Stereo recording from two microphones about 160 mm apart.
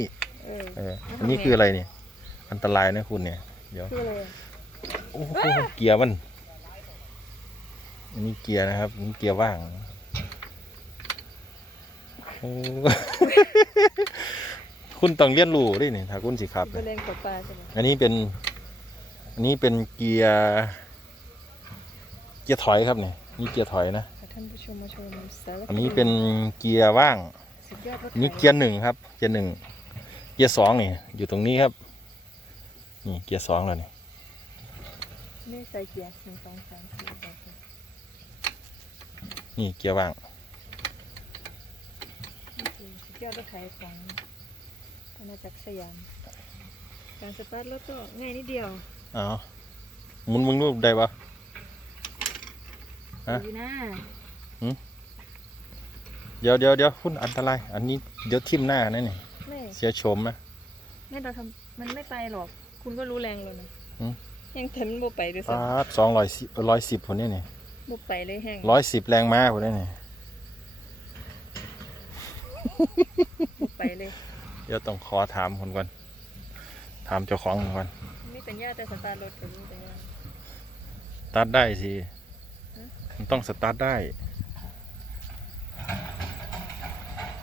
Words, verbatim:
เอออันนี้คืออะไรเนี่ยอันตรายนะคุณเนี่ยเดี๋ยวโอ้โหเกียร์มันอันนี้เกียร์นะครับนี่เกียร์ว่างโอ้คุณต้องเรียนรู้ด้วยนี่ถ้าคุณสิครับอันนี้เป็นอันนี้เป็นเกียร์เกียร์ถอยครับเนี่ยนี่เกียร์ถอยนะอันนี้เป็นเกียร์ว่างนี่เกียร์หนึ่งครับเกียร์หนึ่งเกียร์สองนี่อยู่ตรงนี้ครับนี่เกียร์สองแล้วนี่นี่ใส่เกียร์หนึ่งสองสามสี่นี่เกียร์ว่างเกียร์รถไถของอาณาจักรสยามการสตาร์ทรถก็ง่ายนิดเดียวอ๋อมุนมึงรู้ได้ปะฮะเดี๋ยวเดี๋ยวเดี๋ยวคุณอันตรายอันนี้เดี๋ยวทิ่มหน้านั่นนี่เสียชมนะไม่เราทำมันไม่ไปหรอกคุณก็รู้แรงเลยนะยังเต็มโบไปด้วยซ้ำสองร้อยสิบร้อยสิบคนนี้นี่โบไปเลยแห้งร้อยสิบแรงม้าคนนี้นี่โบไปเลยเดี๋ยวต้องขอถามคนก่อนถามเจ้าของก่อนไม่สัญญาแต่สตาร์ทรถกันไม่สัญญาสตาร์ทได้สิมันต้องสตาร์ทได้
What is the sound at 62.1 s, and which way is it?
Speech, 10° right (ahead or behind).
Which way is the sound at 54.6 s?
15° left (ahead or behind).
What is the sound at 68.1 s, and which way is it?
Speech, 70° left (ahead or behind).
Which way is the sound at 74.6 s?
15° left (ahead or behind).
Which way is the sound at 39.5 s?
30° left (ahead or behind).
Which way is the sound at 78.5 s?
65° left (ahead or behind).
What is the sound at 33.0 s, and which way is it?
Speech, 35° left (ahead or behind).